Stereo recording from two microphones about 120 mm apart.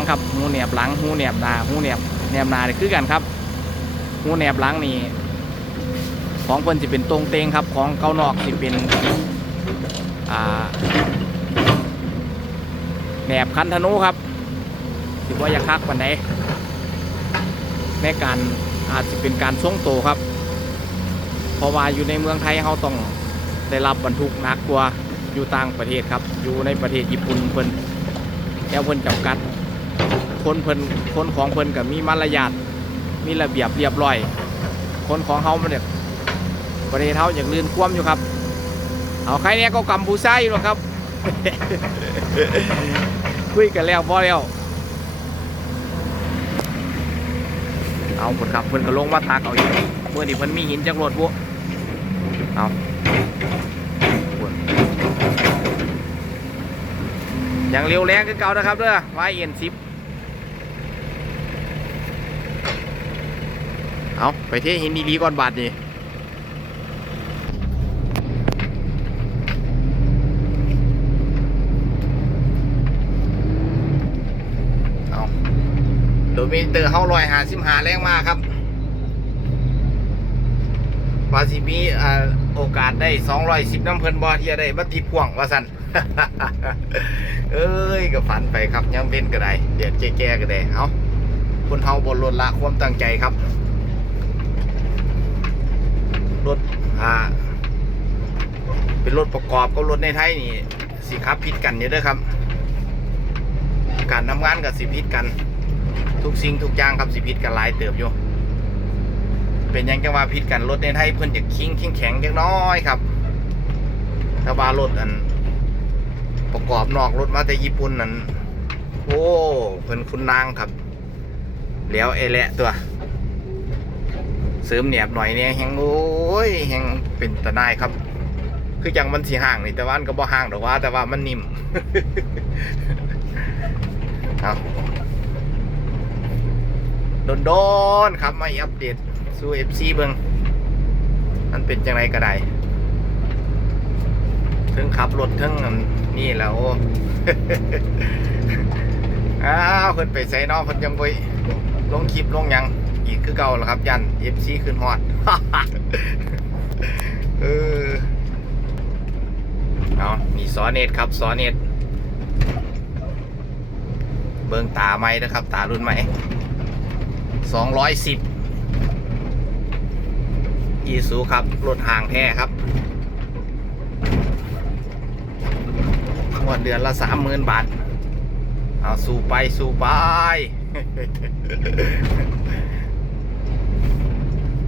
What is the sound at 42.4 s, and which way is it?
Speech, 5° right (ahead or behind).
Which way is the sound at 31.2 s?
5° right (ahead or behind).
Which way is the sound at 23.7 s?
5° right (ahead or behind).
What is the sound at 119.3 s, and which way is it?
Speech, 20° right (ahead or behind).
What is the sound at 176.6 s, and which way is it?
Speech, 20° right (ahead or behind).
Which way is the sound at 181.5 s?
20° right (ahead or behind).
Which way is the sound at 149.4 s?
20° right (ahead or behind).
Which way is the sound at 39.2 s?
5° right (ahead or behind).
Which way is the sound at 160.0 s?
10° right (ahead or behind).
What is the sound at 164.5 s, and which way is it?
Speech, 20° right (ahead or behind).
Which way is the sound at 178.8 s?
15° right (ahead or behind).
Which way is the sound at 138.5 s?
15° right (ahead or behind).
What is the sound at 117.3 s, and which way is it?
Speech, 15° right (ahead or behind).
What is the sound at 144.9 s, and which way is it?
Speech, 15° right (ahead or behind).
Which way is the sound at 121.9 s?
20° right (ahead or behind).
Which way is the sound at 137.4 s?
20° right (ahead or behind).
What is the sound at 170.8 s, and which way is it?
Speech, 15° right (ahead or behind).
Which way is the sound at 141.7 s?
15° right (ahead or behind).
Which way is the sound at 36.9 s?
Centre (ahead or behind).